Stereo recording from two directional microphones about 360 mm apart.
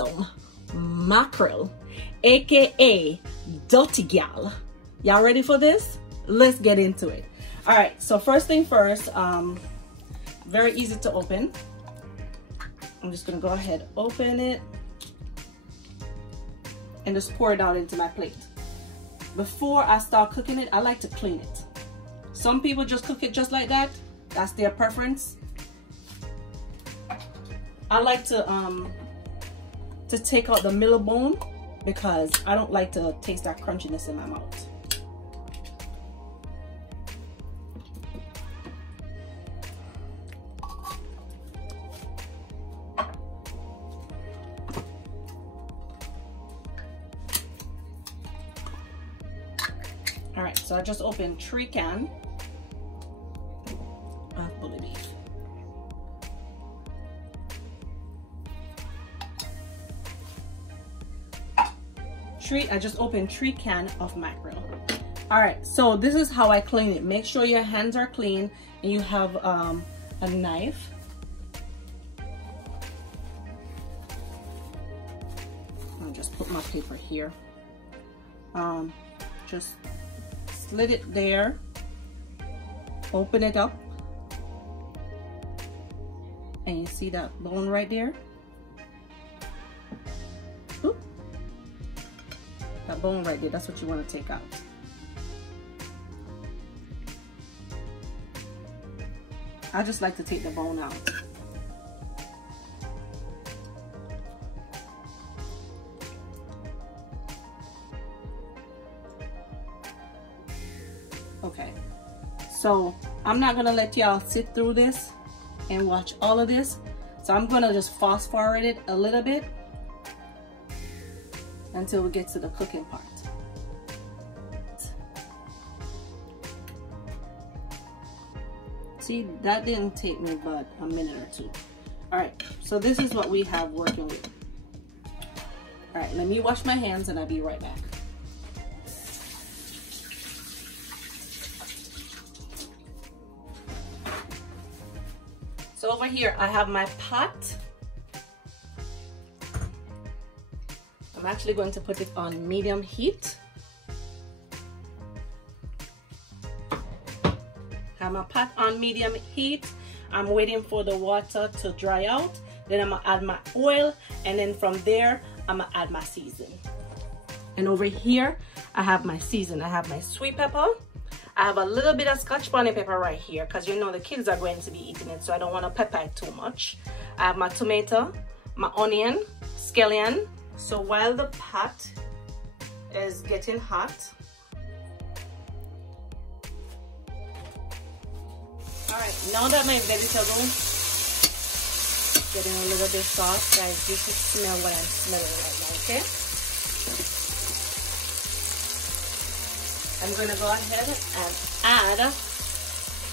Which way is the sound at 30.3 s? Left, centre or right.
Centre.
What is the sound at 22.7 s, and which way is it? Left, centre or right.
Speech, centre.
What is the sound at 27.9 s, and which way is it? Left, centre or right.
Speech, centre.